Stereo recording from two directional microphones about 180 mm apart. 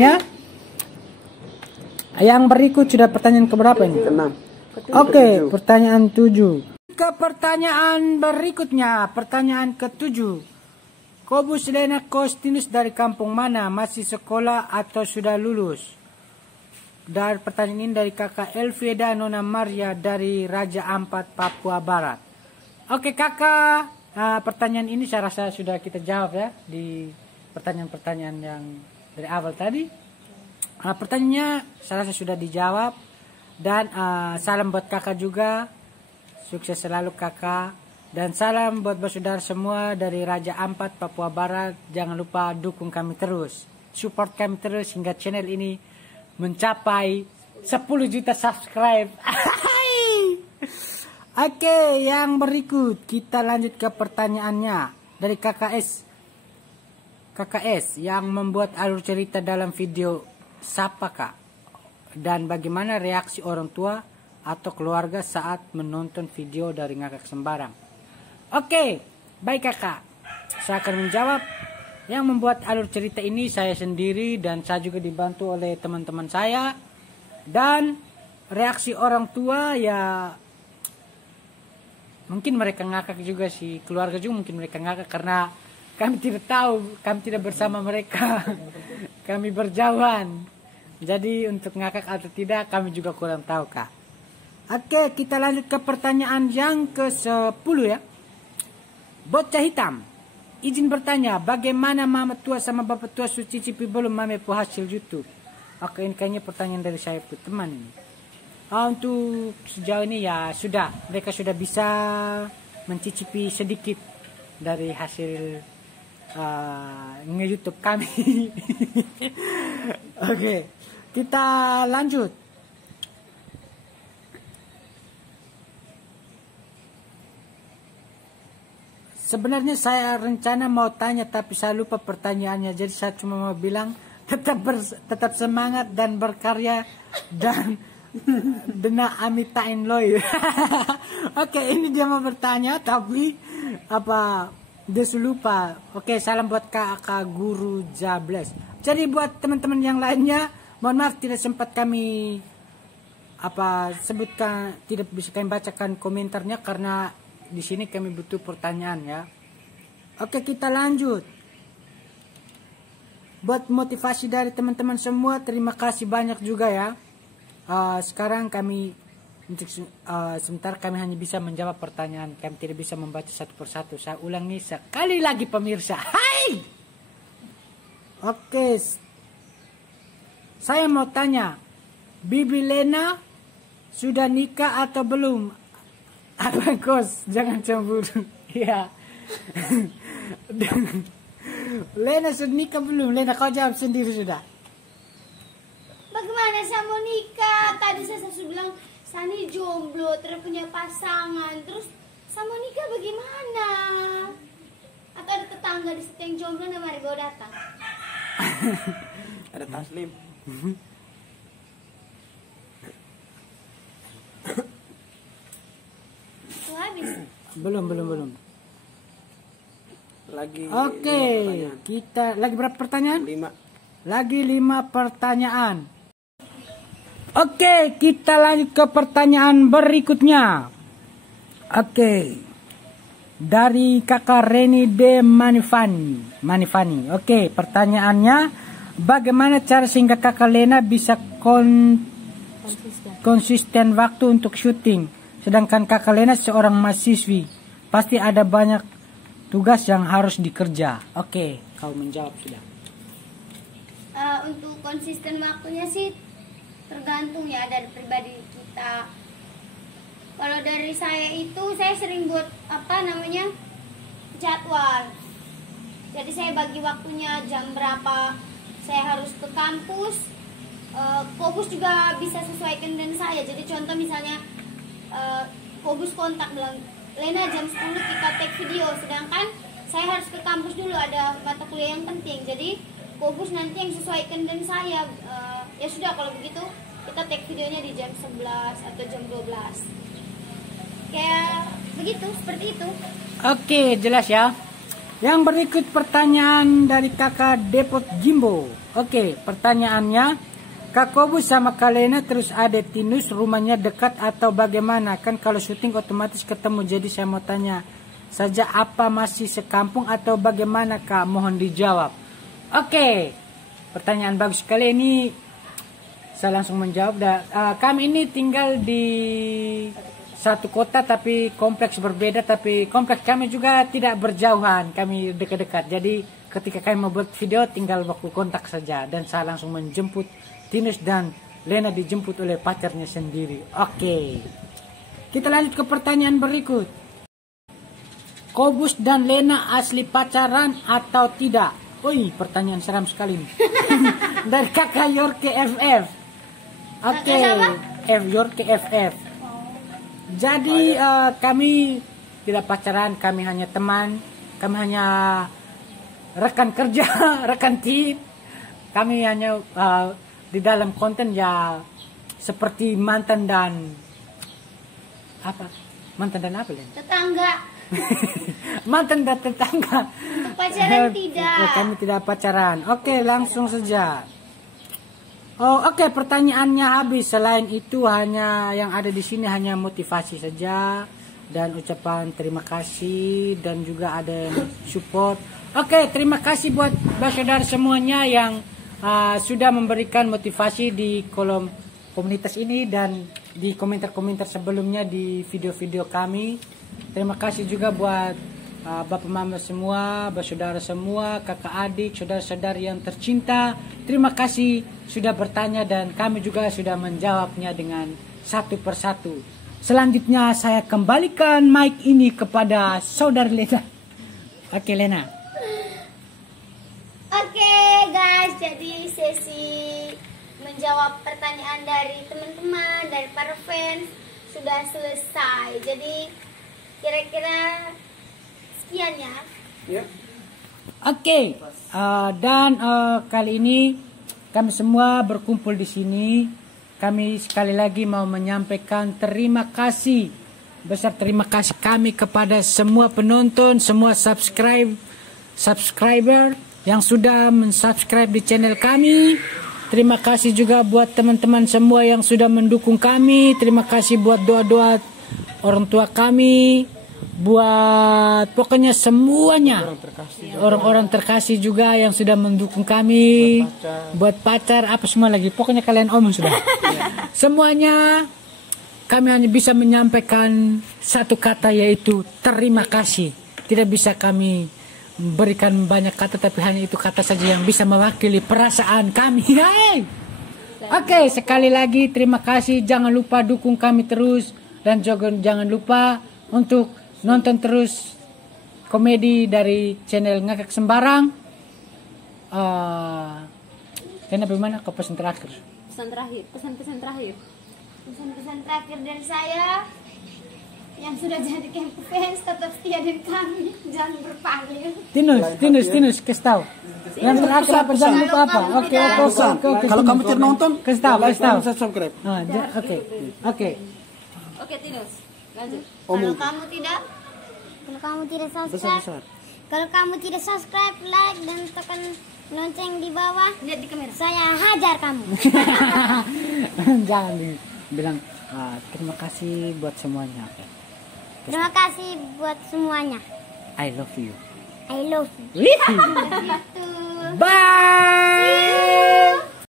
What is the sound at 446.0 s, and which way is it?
Speech, 55° right (ahead or behind).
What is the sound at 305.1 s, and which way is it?
Speech, 15° left (ahead or behind).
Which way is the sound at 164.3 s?
20° left (ahead or behind).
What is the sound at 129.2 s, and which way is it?
A woman's voice, 20° left (ahead or behind).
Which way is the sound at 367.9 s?
10° left (ahead or behind).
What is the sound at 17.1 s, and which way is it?
Speech, 15° left (ahead or behind).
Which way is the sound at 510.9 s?
10° left (ahead or behind).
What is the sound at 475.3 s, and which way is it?
Speech, 90° right.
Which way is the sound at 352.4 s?
15° left (ahead or behind).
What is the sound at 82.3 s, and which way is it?
A man's voice, 5° left (ahead or behind).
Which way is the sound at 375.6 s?
20° left (ahead or behind).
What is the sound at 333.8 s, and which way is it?
A woman's voice, 25° left (ahead or behind).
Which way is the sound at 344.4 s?
25° left (ahead or behind).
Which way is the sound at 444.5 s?
90° right.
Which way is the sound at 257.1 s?
50° right (ahead or behind).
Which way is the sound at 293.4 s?
10° left (ahead or behind).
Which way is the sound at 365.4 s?
10° left (ahead or behind).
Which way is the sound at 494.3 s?
Centre (ahead or behind).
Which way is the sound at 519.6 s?
40° left (ahead or behind).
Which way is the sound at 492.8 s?
Centre (ahead or behind).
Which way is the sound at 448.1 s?
90° right.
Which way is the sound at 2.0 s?
20° left (ahead or behind).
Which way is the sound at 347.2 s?
20° left (ahead or behind).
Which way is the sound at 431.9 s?
10° left (ahead or behind).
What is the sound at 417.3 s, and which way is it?
Child singing, 50° right (ahead or behind).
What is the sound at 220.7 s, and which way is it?
A woman's voice, 20° left (ahead or behind).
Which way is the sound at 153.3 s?
15° left (ahead or behind).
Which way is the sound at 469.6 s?
80° right.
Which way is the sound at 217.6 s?
25° left (ahead or behind).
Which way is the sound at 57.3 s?
15° left (ahead or behind).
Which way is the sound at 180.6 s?
15° left (ahead or behind).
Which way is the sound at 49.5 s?
30° left (ahead or behind).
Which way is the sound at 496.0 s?
20° left (ahead or behind).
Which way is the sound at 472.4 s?
90° right.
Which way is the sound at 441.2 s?
30° right (ahead or behind).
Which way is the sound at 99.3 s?
10° left (ahead or behind).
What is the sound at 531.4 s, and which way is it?
A woman's voice, 15° left (ahead or behind).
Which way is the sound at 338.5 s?
25° left (ahead or behind).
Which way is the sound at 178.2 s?
20° left (ahead or behind).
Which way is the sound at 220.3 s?
10° left (ahead or behind).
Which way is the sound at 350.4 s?
20° left (ahead or behind).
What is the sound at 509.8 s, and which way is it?
Speech, 20° right (ahead or behind).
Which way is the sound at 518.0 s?
20° left (ahead or behind).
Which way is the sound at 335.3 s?
20° left (ahead or behind).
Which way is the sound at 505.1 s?
10° left (ahead or behind).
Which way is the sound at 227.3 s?
15° left (ahead or behind).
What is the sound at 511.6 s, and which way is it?
Speech, 5° right (ahead or behind).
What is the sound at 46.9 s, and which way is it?
A woman's voice, 5° left (ahead or behind).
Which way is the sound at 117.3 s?
10° left (ahead or behind).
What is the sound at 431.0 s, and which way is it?
A woman's voice, 30° left (ahead or behind).